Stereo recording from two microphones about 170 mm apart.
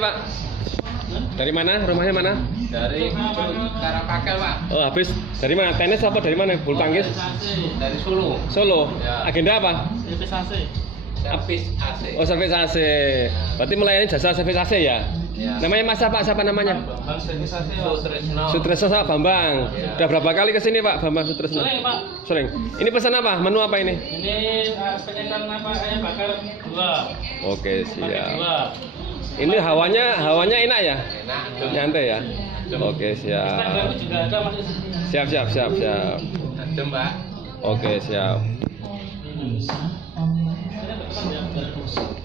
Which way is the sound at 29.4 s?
45° left (ahead or behind).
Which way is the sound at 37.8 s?
50° left (ahead or behind).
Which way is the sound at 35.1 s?
50° left (ahead or behind).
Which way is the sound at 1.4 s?
50° left (ahead or behind).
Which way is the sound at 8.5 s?
60° left (ahead or behind).